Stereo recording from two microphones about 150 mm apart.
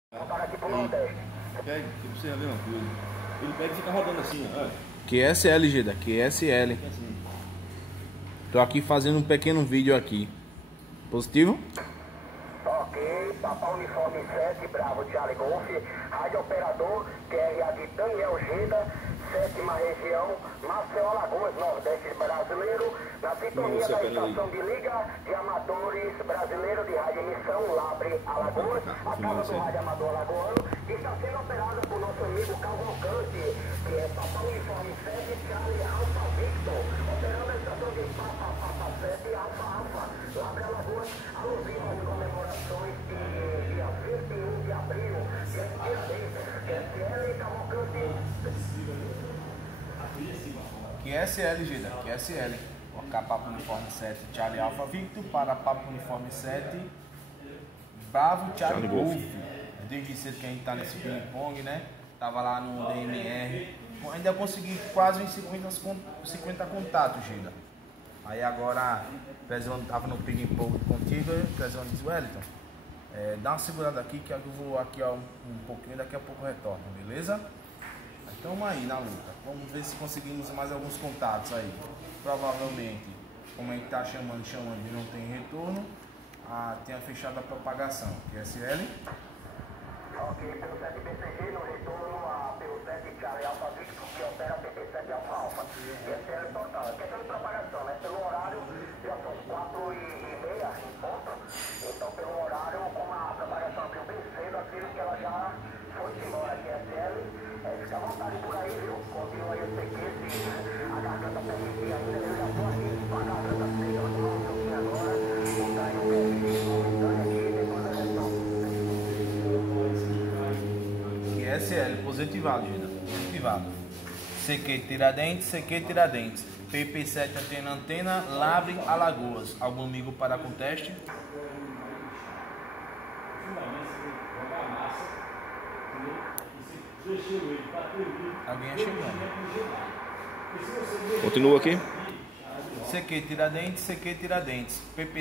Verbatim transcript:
Pega, que você é a mesma coisa. Ele pega e fica rodando assim, ó. Q S L, Geda, Q S L. Tô aqui fazendo um pequeno vídeo aqui. Positivo? Ok, Papa Uniforme sete, Bravo Charlie Golf, rádio operador, Q R A de Daniel Geda, sétima região, Maceió, Alagoas, Nordeste brasileiro, na sintonia da estação de Liga de Amadores Brasileiro de Rádio Emissão, Labre, Alagoas, a casa do Rádio Amador Alagoano, que está sendo operada por nosso amigo Cavalcante, que é Papa Uniforme sete, Charlie Alfa Victor, operando a estação de Papa Papa sete, Alfa Alfa, Labre, Alagoas, alusivo às comemorações de dia vinte e um de abril, dia Q S L Cavalcante. Q S L, Geda, Q S L. Colocar Papa Uniforme sete, Charlie Alfa Victor para Papa Uniforme sete, Bravo Charlie Golf. Desde cedo que a gente tá nesse ping-pong, né? Tava lá no D M R. Ainda consegui quase cinquenta contatos, Geda. Aí agora, o presidente tava no ping-pong contigo, o presidente diz, Wellington, é, dá uma segurada aqui que eu vou aqui ó, um pouquinho, daqui a pouco eu retorno, beleza? Estamos aí na luta. Vamos ver se conseguimos mais alguns contatos aí. Provavelmente, como a gente está chamando, chamando e não tem retorno, ah, tenha fechado a propagação. Q S L. Ok, P U sete B C G no retorno a P U sete Charlie Alfa Victor, que opera P P sete Alfa Alfa. Q S L total. É questão de propagação, né? Pelo horário, já são quatro e meia em ponto. Então, pelo horário, como a propagação abriu bem cedo, aquilo que ela já foi embora. Q S L. É, fica à vontade por aí, viu? Continua aí, eu sei que se a garganta permitir ainda, eu já tô aqui com a garganta seca, eu vou tomar um pouquinho agora, vou dar aí um pezinho momentâneo aqui e depois a gestão. Q S L, positivado, Geda, positivado. C Q Tiradentes, C Q Tiradentes, P P sete Antena Antena, Labre, Alagoas. Algum amigo para com teste? Alguém chegando. Continua aqui. C Q Tiradentes, C Q Tiradentes, P P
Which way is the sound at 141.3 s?
5° left (ahead or behind).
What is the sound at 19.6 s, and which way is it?
Speech, 15° right (ahead or behind).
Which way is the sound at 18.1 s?
10° right (ahead or behind).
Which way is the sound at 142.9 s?
5° left (ahead or behind).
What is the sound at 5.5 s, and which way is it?
Speech, 25° left (ahead or behind).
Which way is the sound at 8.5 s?
15° left (ahead or behind).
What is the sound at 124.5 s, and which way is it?
Speech, 15° left (ahead or behind).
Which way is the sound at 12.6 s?
10° right (ahead or behind).